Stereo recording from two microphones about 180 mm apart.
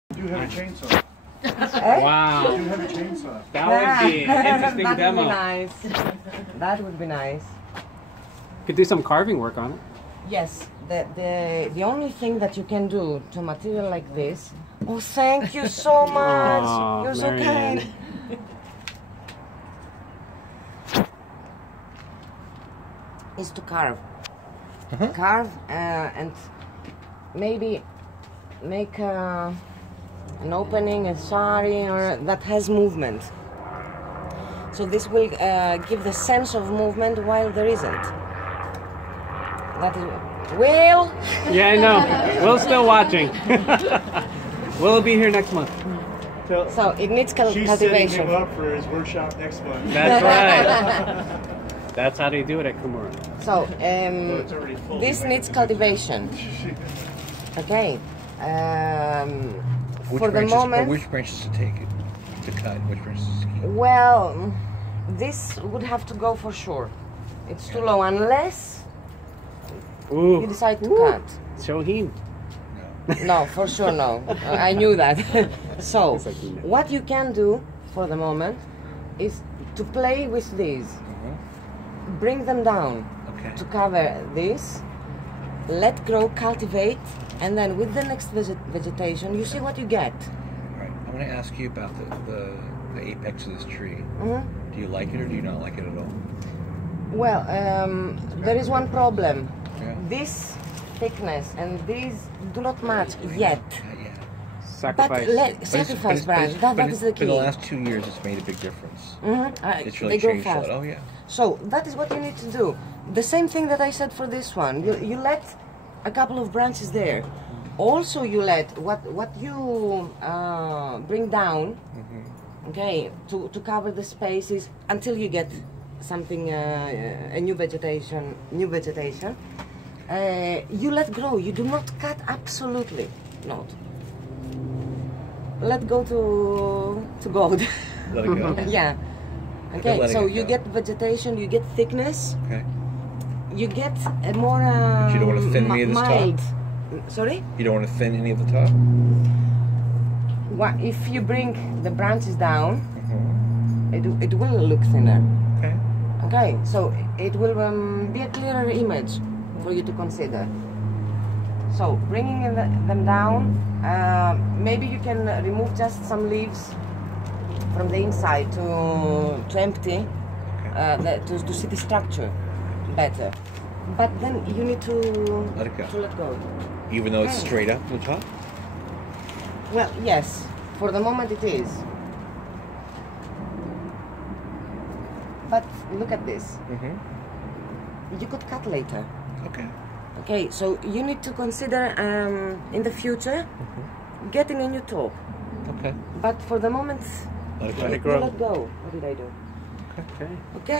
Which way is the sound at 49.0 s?
45° left (ahead or behind).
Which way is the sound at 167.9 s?
20° right (ahead or behind).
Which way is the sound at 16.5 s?
25° left (ahead or behind).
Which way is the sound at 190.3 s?
30° right (ahead or behind).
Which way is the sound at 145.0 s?
60° right (ahead or behind).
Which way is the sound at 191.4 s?
15° right (ahead or behind).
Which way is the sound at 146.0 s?
35° right (ahead or behind).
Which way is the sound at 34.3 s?
35° right (ahead or behind).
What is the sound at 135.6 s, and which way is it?
A woman's voice, 25° right (ahead or behind).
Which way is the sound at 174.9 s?
15° left (ahead or behind).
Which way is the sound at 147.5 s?
65° right (ahead or behind).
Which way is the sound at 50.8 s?
25° right (ahead or behind).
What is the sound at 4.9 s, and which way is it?
Speech, 60° left (ahead or behind).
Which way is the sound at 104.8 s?
20° right (ahead or behind).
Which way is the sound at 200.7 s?
30° right (ahead or behind).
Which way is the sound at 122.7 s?
35° right (ahead or behind).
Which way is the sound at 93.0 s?
60° right (ahead or behind).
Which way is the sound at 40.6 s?
25° right (ahead or behind).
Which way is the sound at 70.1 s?
15° right (ahead or behind).